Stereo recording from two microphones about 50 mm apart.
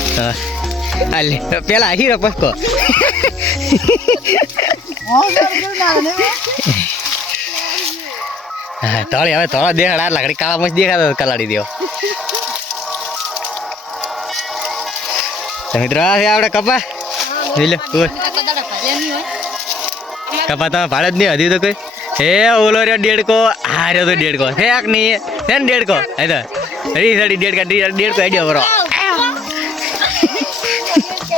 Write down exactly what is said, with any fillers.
હાલ પેલા હીરો પસકો હા તળી હવે થોડા દેખાડ આટલા ઘડી કાળા મચ દેખાતો કલાડી દેવો તો મિત્રો આ છે આપણે કપા લે કપા તમે ભાડે જ નહીં હજી તો કોઈ હે ઓલો રહ્યો દેડકો આ રહ્યો તો દેડકો શેક નહીં છે ને દેડકો હે તો રીસડી દેડકા દેડકો આઈડિયા કરો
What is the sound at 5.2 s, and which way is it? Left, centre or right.
Speech, left.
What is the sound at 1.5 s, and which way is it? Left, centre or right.
Speech, left.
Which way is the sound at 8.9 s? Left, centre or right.
Centre.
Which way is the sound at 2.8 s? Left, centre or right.
Left.